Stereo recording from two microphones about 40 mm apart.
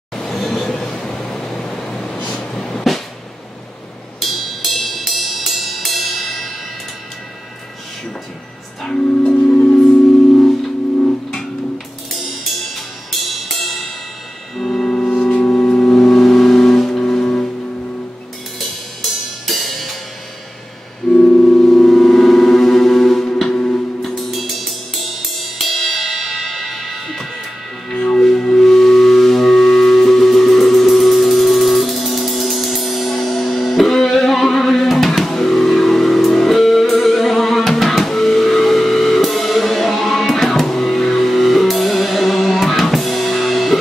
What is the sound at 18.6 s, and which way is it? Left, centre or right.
Music, centre.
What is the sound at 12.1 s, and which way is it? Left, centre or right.
Music, centre.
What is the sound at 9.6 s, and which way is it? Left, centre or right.
Singing bowl, left.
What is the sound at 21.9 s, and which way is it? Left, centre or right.
Music, centre.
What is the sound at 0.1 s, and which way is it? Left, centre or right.
Train, centre.